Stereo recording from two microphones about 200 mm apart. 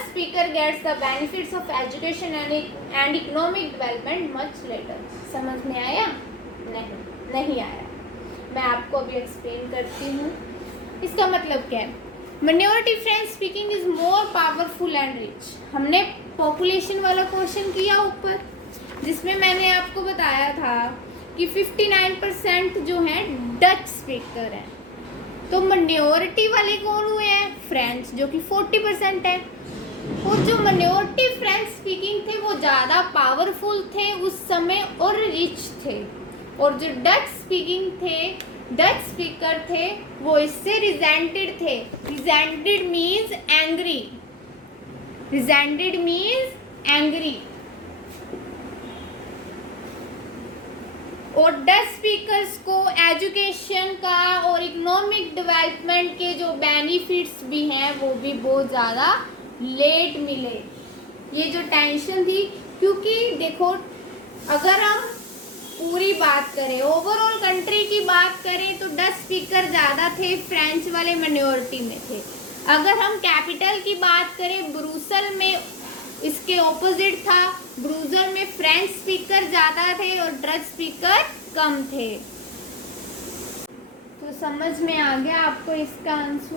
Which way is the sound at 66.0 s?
20° left (ahead or behind).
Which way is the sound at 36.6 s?
25° left (ahead or behind).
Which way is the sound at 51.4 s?
35° left (ahead or behind).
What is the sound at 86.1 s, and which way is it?
A woman's voice, 35° left (ahead or behind).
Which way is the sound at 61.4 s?
15° left (ahead or behind).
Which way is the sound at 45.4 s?
45° left (ahead or behind).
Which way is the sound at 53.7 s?
25° left (ahead or behind).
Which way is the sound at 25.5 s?
35° left (ahead or behind).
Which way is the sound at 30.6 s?
25° left (ahead or behind).